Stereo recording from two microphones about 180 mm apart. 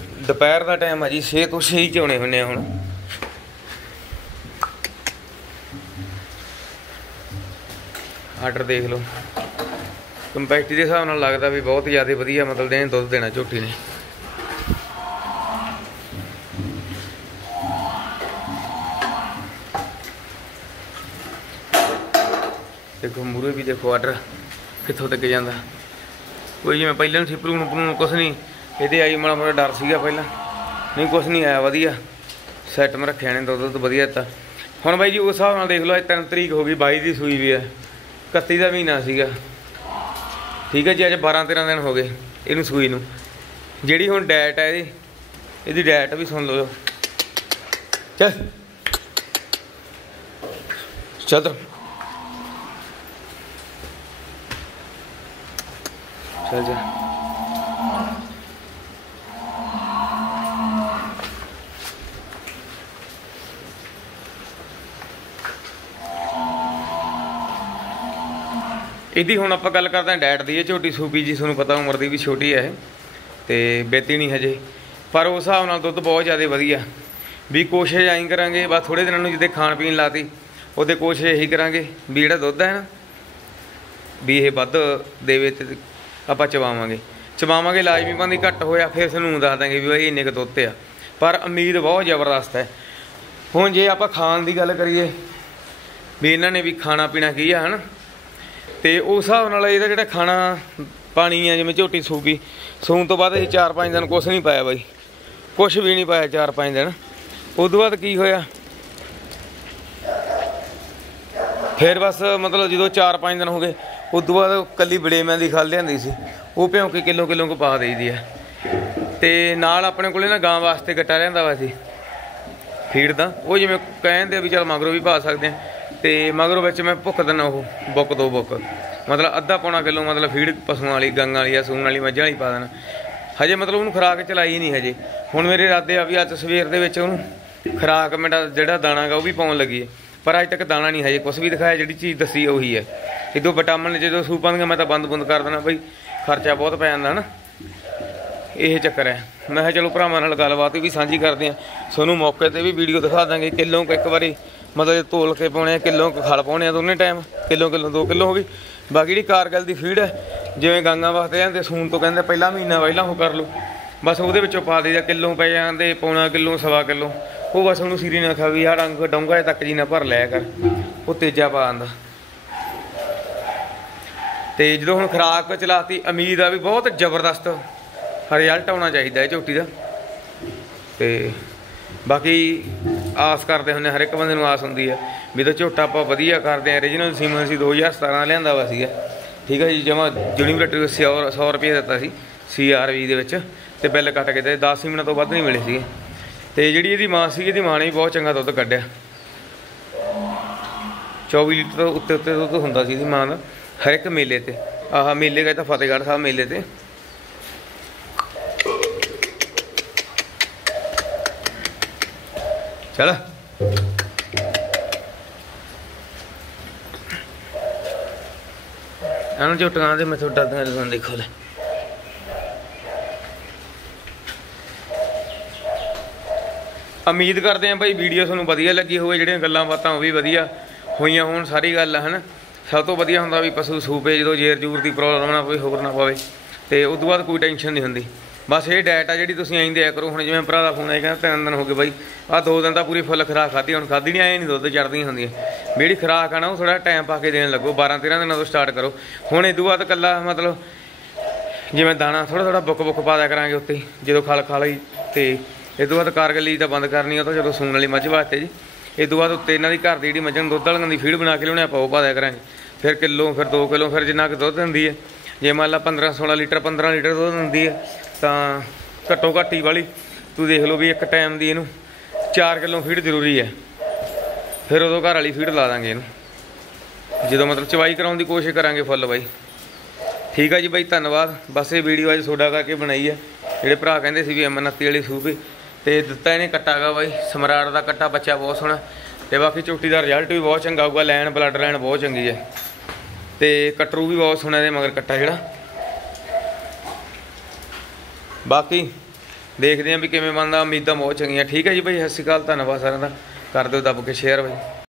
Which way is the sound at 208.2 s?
10° right (ahead or behind).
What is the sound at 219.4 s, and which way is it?
A man's voice, 5° right (ahead or behind).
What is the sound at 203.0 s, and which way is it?
A man's voice, 10° right (ahead or behind).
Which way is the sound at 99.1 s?
5° right (ahead or behind).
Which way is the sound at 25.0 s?
Centre (ahead or behind).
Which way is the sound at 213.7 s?
10° right (ahead or behind).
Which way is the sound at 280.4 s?
5° right (ahead or behind).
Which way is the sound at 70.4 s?
5° right (ahead or behind).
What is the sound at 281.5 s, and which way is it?
A man's voice, 5° right (ahead or behind).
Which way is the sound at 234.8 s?
10° right (ahead or behind).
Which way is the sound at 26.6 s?
Centre (ahead or behind).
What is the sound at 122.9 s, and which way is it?
A man's voice, 10° right (ahead or behind).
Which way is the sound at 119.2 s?
10° right (ahead or behind).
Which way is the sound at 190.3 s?
10° right (ahead or behind).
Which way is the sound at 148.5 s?
5° right (ahead or behind).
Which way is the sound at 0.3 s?
Centre (ahead or behind).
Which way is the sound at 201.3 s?
5° right (ahead or behind).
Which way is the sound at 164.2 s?
5° right (ahead or behind).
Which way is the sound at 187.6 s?
10° right (ahead or behind).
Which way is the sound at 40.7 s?
25° right (ahead or behind).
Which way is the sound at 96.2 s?
5° right (ahead or behind).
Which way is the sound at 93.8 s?
20° right (ahead or behind).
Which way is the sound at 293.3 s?
5° right (ahead or behind).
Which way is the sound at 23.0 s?
5° right (ahead or behind).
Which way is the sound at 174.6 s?
10° right (ahead or behind).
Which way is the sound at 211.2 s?
15° right (ahead or behind).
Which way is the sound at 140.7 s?
10° right (ahead or behind).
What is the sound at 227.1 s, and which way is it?
A man's voice, 5° right (ahead or behind).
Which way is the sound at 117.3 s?
10° right (ahead or behind).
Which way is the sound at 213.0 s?
5° right (ahead or behind).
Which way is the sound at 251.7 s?
5° right (ahead or behind).